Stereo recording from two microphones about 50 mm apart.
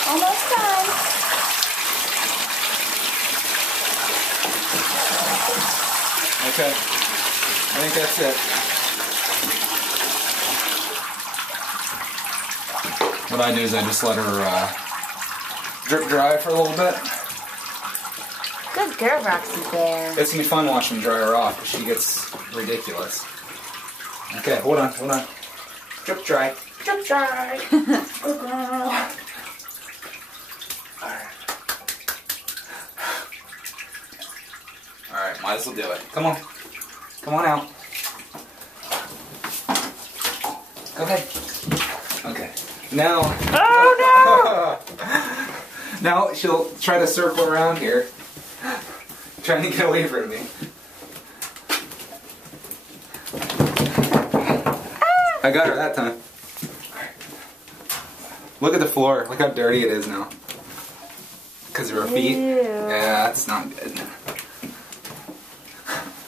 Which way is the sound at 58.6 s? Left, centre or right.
Right.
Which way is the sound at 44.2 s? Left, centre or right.
Left.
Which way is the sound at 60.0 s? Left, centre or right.
Right.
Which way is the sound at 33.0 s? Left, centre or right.
Centre.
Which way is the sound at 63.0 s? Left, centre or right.
Right.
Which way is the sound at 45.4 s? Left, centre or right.
Centre.